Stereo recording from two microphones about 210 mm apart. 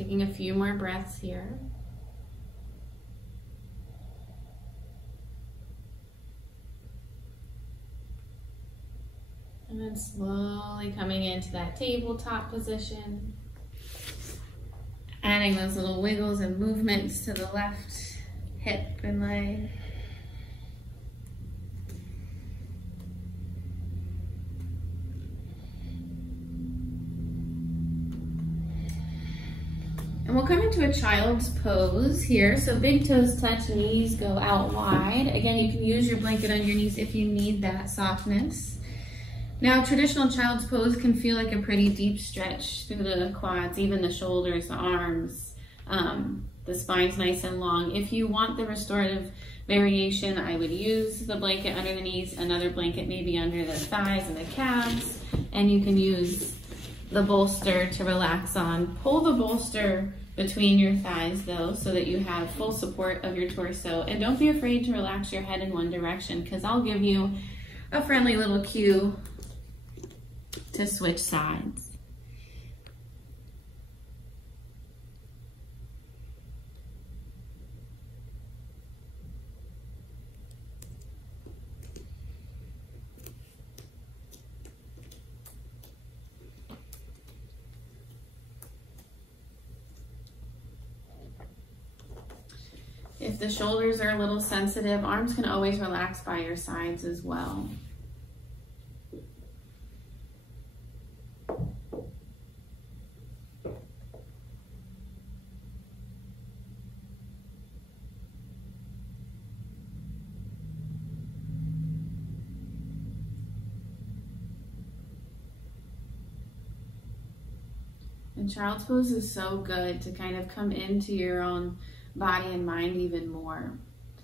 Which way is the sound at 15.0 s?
5° right (ahead or behind).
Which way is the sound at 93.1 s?
5° left (ahead or behind).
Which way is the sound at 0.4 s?
5° right (ahead or behind).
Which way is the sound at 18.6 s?
5° left (ahead or behind).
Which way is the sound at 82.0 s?
45° left (ahead or behind).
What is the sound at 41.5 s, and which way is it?
A woman's voice, 5° left (ahead or behind).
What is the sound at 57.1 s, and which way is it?
A woman's voice, 5° left (ahead or behind).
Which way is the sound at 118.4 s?
5° left (ahead or behind).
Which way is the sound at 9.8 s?
Centre (ahead or behind).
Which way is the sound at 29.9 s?
5° left (ahead or behind).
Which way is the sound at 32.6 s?
15° right (ahead or behind).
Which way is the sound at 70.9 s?
20° left (ahead or behind).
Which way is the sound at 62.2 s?
5° left (ahead or behind).